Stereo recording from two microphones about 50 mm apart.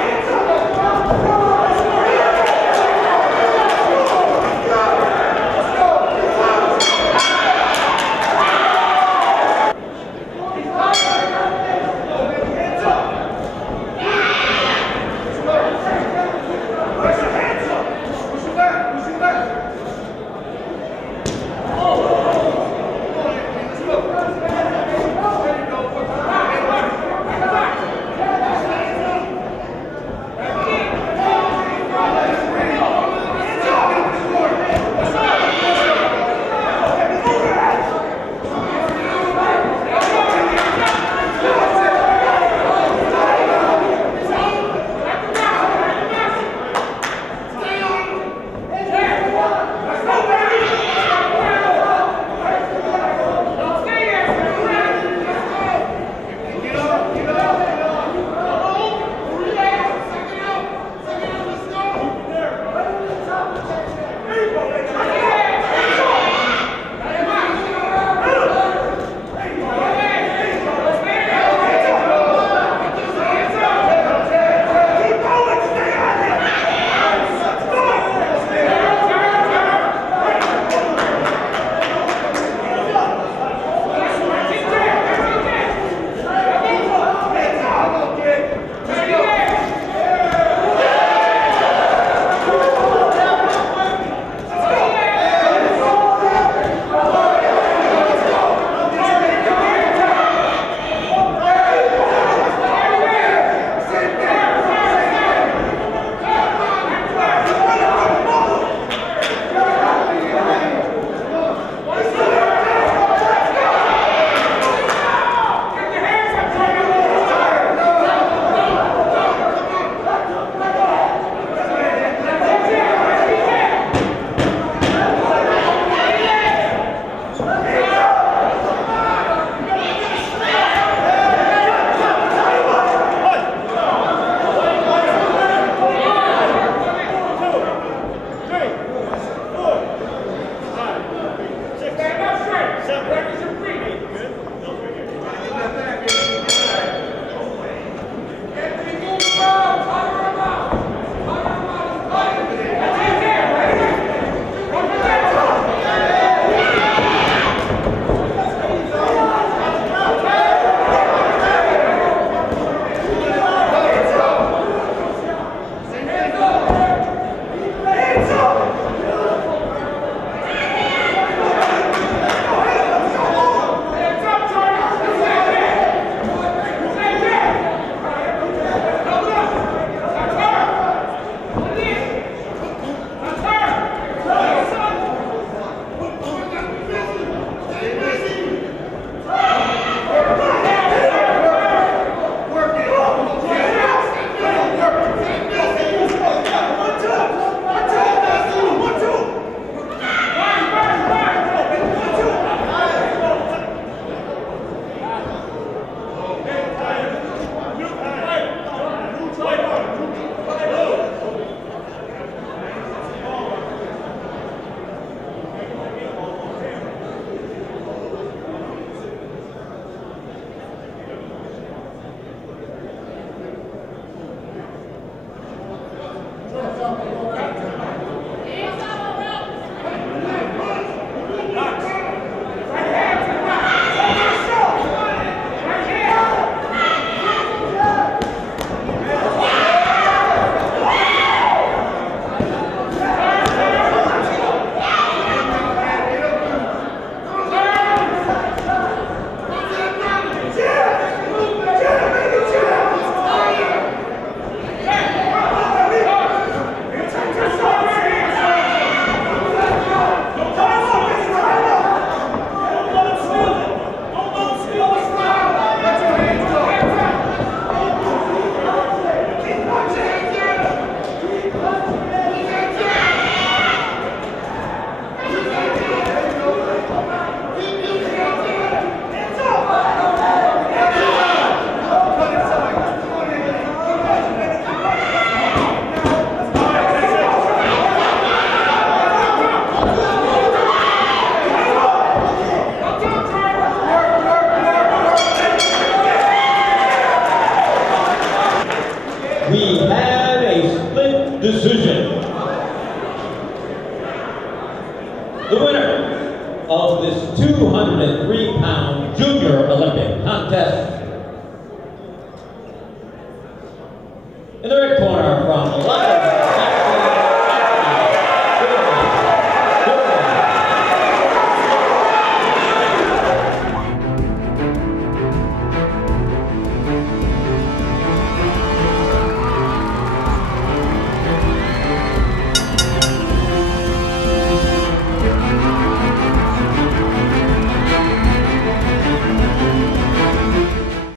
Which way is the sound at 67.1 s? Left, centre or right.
Centre.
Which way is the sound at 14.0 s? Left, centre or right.
Centre.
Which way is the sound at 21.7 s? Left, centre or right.
Centre.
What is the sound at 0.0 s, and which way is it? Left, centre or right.
Basketball bounce, centre.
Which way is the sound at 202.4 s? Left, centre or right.
Centre.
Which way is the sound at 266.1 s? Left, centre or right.
Centre.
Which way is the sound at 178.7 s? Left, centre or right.
Centre.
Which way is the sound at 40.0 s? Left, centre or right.
Centre.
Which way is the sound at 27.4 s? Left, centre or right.
Centre.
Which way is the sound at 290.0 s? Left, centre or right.
Centre.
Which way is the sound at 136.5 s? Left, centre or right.
Centre.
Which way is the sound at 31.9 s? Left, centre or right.
Centre.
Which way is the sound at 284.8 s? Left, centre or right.
Centre.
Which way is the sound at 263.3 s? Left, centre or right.
Centre.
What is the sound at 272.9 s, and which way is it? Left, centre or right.
Run, centre.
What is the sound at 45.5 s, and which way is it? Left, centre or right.
Basketball bounce, centre.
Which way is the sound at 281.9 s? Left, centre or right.
Left.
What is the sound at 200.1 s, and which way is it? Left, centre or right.
Basketball bounce, centre.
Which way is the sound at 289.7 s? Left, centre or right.
Centre.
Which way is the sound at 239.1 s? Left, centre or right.
Centre.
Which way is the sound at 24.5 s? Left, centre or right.
Centre.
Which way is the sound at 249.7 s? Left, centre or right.
Centre.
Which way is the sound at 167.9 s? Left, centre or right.
Centre.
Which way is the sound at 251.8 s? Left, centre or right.
Centre.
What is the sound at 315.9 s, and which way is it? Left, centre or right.
Run, centre.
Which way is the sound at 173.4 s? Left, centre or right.
Centre.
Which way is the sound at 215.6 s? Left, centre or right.
Centre.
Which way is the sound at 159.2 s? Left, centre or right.
Centre.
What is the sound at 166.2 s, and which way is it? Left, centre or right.
Basketball bounce, centre.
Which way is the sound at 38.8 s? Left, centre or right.
Centre.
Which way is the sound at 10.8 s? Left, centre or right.
Centre.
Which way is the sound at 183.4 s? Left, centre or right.
Centre.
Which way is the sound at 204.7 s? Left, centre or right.
Centre.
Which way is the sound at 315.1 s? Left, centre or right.
Centre.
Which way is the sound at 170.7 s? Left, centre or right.
Centre.